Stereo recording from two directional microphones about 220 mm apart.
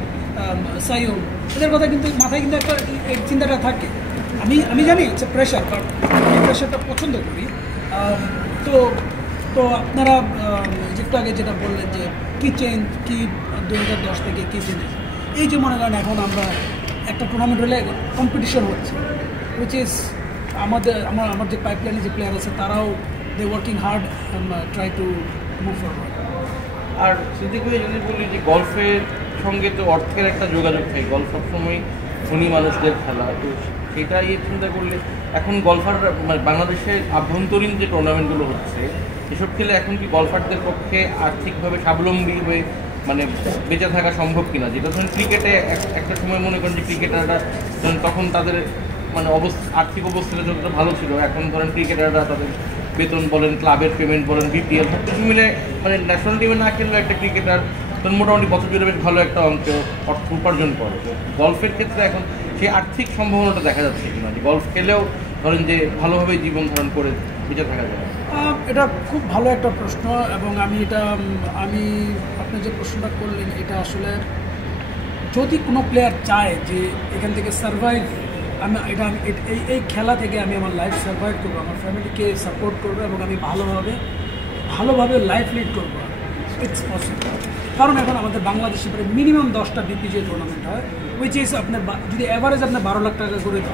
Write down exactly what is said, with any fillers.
সাইয়ুম এদের কথা কিন্তু মাথায় কিন্তু একটা এই চিন্তাটা থাকে। আমি আমি জানি হচ্ছে প্রেশার, বাট আমি প্রেশারটা পছন্দ করি। তো তো আপনারা একটু আগে যেটা বললেন যে কী চেঞ্জ, কী দু হাজার দশ থেকে কী চেঞ্জ, এই যে মনে করেন এখন আমরা একটা টুর্নামেন্ট হলে কম্পিটিশন হচ্ছে, উইচ ইজ আমাদের আমার আমার যে পাইপলাইনে যে প্লেয়ার আছে তারাও দে working hard try to move forward. আর সিদ্দিক ভাই যদি বলি যে গল্ফের সঙ্গে তো অর্থের একটা যোগাযোগ থাকে, গল্ফ সবসময় ধনী মানুষদের খেলা, তো সেটা ইয়ে চিন্তা করলে এখন গল্ফার মানে বাংলাদেশের আভ্যন্তরীণ যে টুর্নামেন্টগুলো হচ্ছে এসব খেলে এখন কি গল্ফারদের পক্ষে আর্থিকভাবে স্বাবলম্বী হয়ে মানে বেঁচে থাকা সম্ভব কিনা? যেটা ধরুন ক্রিকেটে একটা সময় মনে করেন যে ক্রিকেটাররা তখন তাদের মানে অবস্থা আর্থিক অবস্থাটা যতটা ভালো ছিল, এখন ধরেন ক্রিকেটাররা তাদের বেতন বলেন, ক্লাবের পেমেন্ট বলেন, বিপিএল সব কিছু মিলে মানে ন্যাশনাল টিমে না খেললেও একটা ক্রিকেটার তখন মোটামুটি বছর জুড়ে বেশ ভালো একটা অঙ্ক অর্থ উপার্জন করে। গল্ফের ক্ষেত্রে এখন সেই আর্থিক সম্ভাবনাটা দেখা যাচ্ছে কিনা যে গল্ফ খেলেও ধরেন যে ভালোভাবে জীবন ধারণ করে বেঁচে থাকা যায়? এটা খুব ভালো একটা প্রশ্ন, এবং আমি এটা আমি আপনি যে প্রশ্নটা করলেন এটা আসলে যদি কোনো প্লেয়ার চায় যে এখান থেকে সার্ভাইভ, আমি এটা এই এই খেলা থেকে আমি আমার লাইফ সার্ভাইভ করবো, আমার ফ্যামিলিকে সাপোর্ট করবো এবং আমি ভালোভাবে ভালোভাবে লাইফ লিড করবো, ইটস পসিবল। কারণ এখন আমাদের বাংলাদেশে প্রায় মিনিমাম দশটা বিপিজিএ টুর্নামেন্ট হয়, উইচ ইজ আপনার যদি অ্যাভারেজ আপনার বারো লাখ টাকা করে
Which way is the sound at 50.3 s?
30° right (ahead or behind).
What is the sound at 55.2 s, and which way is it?
Speech, 30° right (ahead or behind).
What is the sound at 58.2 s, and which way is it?
Speech, 30° right (ahead or behind).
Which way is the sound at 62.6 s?
30° right (ahead or behind).